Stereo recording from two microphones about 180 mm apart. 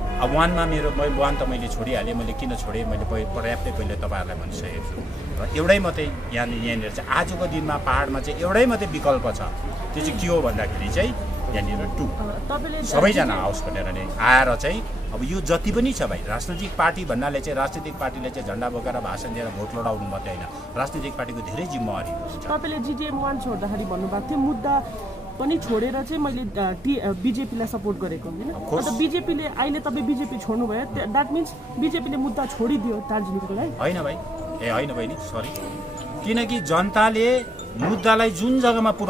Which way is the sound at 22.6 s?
15° right (ahead or behind).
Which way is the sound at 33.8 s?
Centre (ahead or behind).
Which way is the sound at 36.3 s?
Centre (ahead or behind).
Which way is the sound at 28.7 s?
20° right (ahead or behind).